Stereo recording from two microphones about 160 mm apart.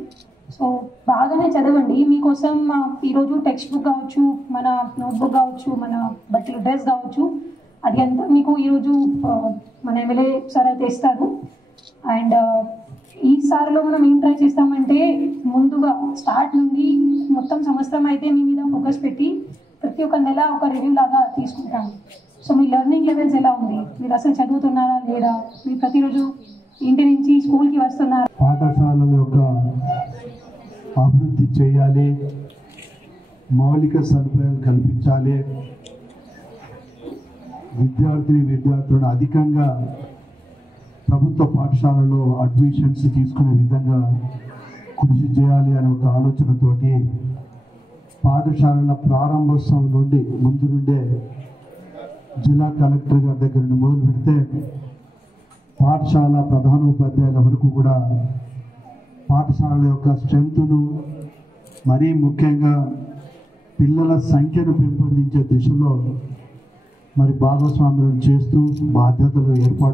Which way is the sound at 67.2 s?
30° left (ahead or behind).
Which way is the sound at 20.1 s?
25° left (ahead or behind).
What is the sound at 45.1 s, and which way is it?
A man's voice, 30° left (ahead or behind).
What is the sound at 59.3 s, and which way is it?
A man's voice, 20° left (ahead or behind).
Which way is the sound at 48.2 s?
30° left (ahead or behind).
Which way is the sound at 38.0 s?
30° left (ahead or behind).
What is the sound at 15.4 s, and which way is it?
A woman's voice, 35° left (ahead or behind).